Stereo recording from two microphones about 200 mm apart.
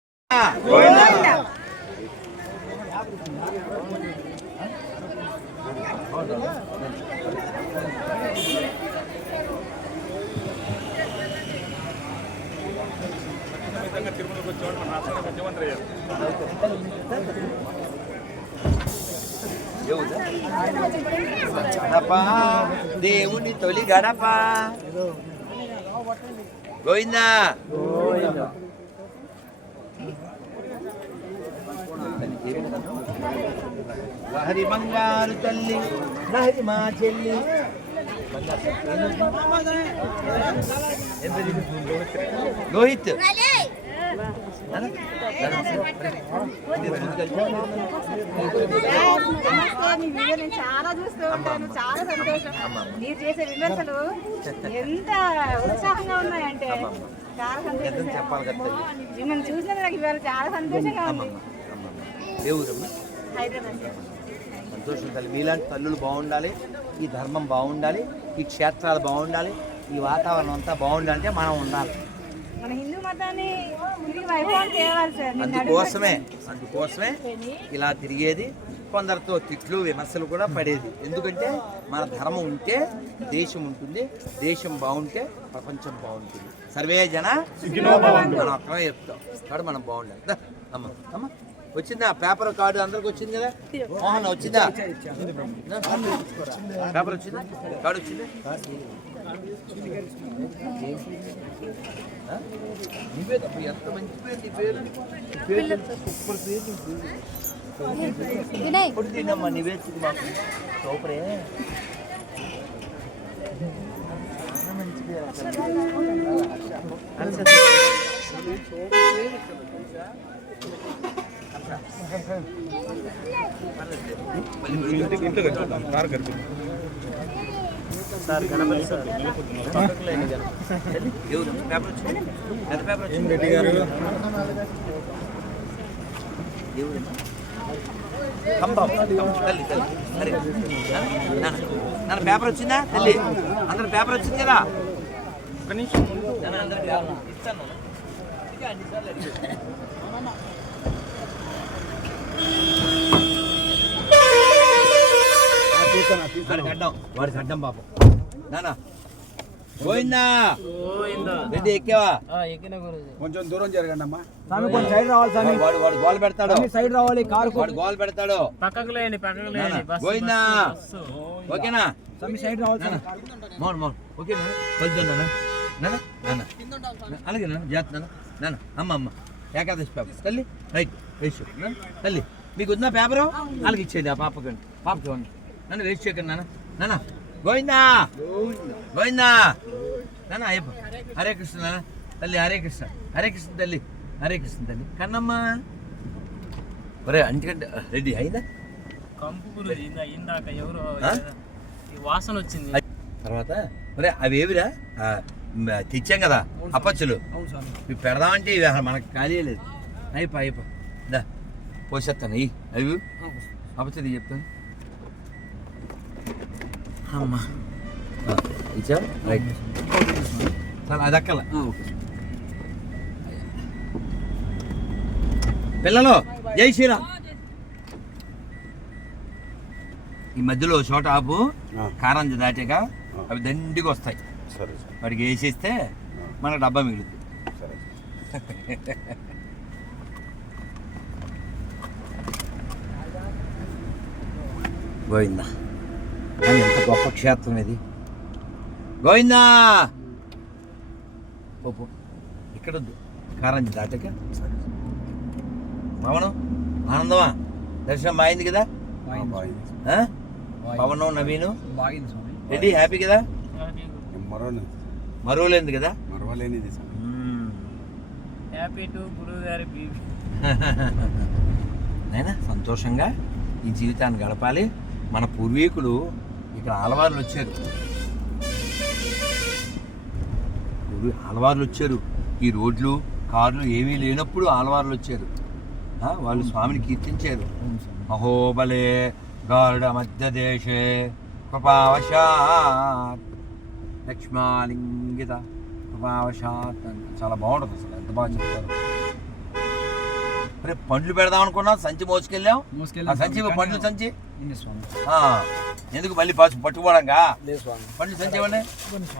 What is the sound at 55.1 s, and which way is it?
Speech, 5° left (ahead or behind).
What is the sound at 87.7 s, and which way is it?
A man's voice, 50° right (ahead or behind).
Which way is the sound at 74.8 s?
10° left (ahead or behind).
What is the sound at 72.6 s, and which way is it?
Speech, 10° left (ahead or behind).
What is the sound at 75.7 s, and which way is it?
Speech, 15° right (ahead or behind).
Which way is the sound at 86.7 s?
20° right (ahead or behind).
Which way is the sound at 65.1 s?
15° right (ahead or behind).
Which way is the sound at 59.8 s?
5° left (ahead or behind).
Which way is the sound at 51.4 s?
5° left (ahead or behind).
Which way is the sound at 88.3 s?
15° right (ahead or behind).